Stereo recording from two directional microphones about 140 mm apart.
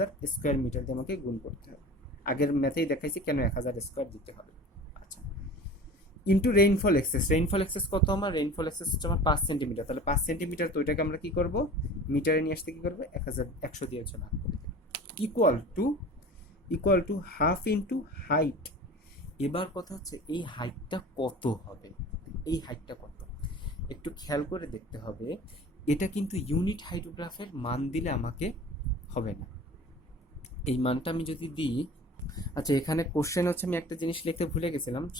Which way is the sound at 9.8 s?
50° left (ahead or behind).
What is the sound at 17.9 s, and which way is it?
Speech, 90° left.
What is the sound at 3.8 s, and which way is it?
Speech, 45° left (ahead or behind).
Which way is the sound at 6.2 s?
90° left.